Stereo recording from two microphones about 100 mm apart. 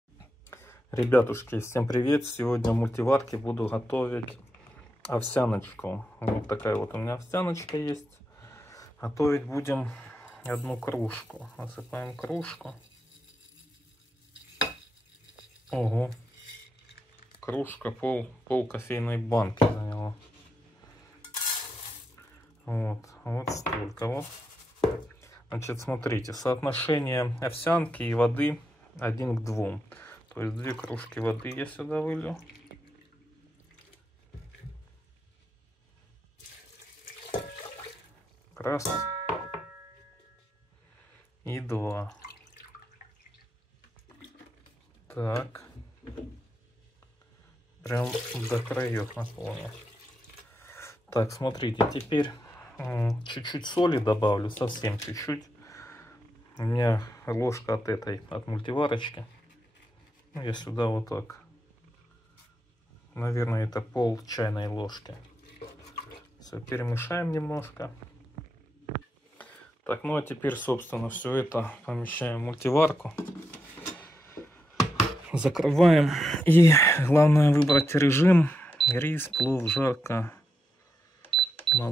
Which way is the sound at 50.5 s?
25° left (ahead or behind).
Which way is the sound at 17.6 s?
20° left (ahead or behind).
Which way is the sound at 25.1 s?
30° left (ahead or behind).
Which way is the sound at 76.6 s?
30° left (ahead or behind).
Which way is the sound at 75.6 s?
Centre (ahead or behind).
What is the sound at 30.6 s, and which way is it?
Speech, 15° left (ahead or behind).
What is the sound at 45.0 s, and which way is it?
Speech, 20° left (ahead or behind).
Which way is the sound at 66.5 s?
30° left (ahead or behind).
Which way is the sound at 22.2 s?
25° left (ahead or behind).